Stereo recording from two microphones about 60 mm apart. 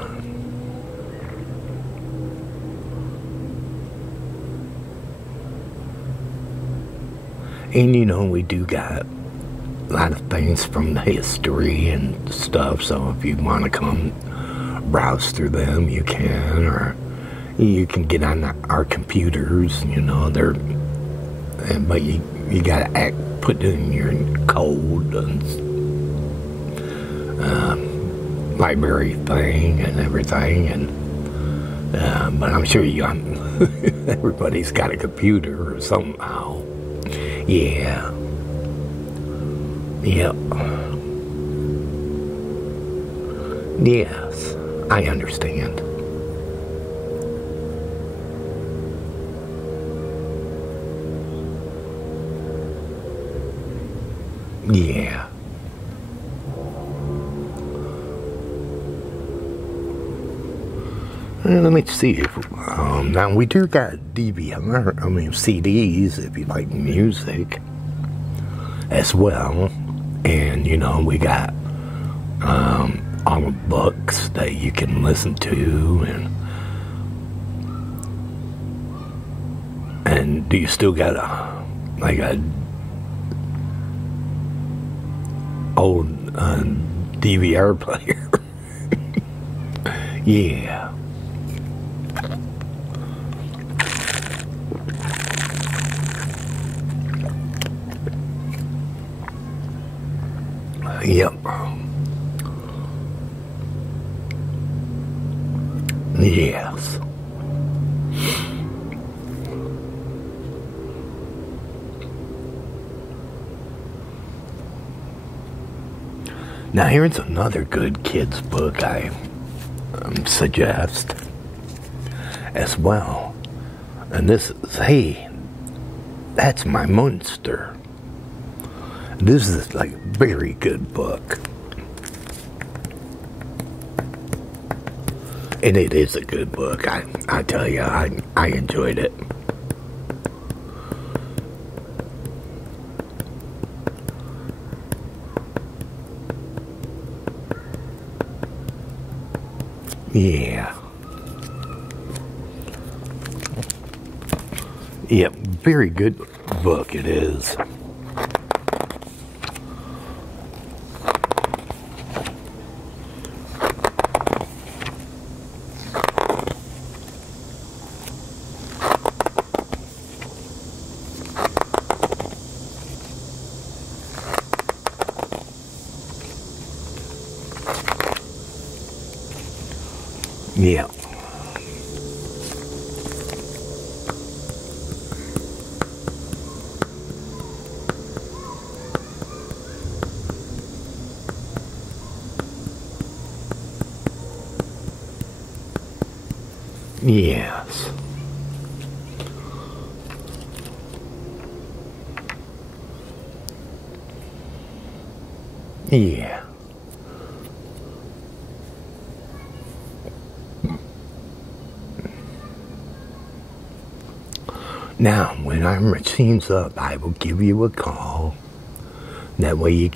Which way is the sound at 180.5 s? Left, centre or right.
Centre.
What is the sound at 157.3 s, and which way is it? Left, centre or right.
Speech, right.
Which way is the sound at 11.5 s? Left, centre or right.
Centre.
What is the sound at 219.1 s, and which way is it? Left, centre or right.
Speech, centre.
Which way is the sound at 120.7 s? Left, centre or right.
Right.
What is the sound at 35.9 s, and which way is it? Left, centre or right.
Speech, centre.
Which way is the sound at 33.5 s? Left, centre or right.
Right.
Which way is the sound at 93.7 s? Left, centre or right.
Centre.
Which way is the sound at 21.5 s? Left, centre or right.
Centre.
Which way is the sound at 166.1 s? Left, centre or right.
Right.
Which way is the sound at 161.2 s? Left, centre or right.
Centre.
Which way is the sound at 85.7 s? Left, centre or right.
Centre.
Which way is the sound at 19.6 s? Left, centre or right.
Right.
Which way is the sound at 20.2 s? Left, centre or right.
Centre.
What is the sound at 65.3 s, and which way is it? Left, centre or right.
Speech, right.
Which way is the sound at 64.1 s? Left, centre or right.
Right.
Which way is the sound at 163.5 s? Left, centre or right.
Right.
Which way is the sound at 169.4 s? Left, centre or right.
Centre.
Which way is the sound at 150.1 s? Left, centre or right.
Right.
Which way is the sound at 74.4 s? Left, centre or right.
Centre.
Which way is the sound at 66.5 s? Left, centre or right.
Right.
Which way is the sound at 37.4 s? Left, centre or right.
Centre.